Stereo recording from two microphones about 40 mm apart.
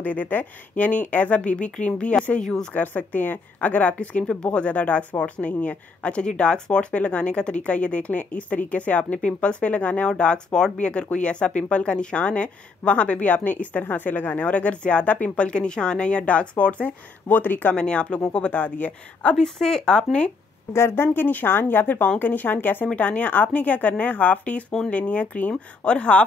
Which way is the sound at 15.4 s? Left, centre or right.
Left.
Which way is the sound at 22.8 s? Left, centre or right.
Left.